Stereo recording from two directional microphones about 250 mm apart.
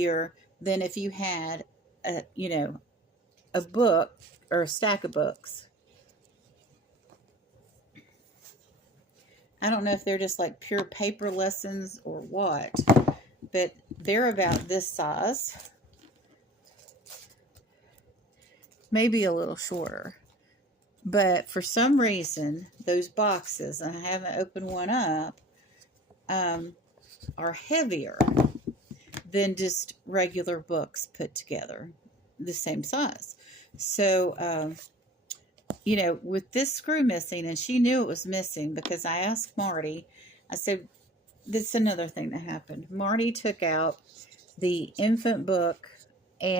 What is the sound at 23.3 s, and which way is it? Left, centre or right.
Speech, left.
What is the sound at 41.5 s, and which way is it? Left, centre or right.
Speech, left.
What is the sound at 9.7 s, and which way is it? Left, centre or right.
Speech, left.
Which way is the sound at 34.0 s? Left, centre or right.
Left.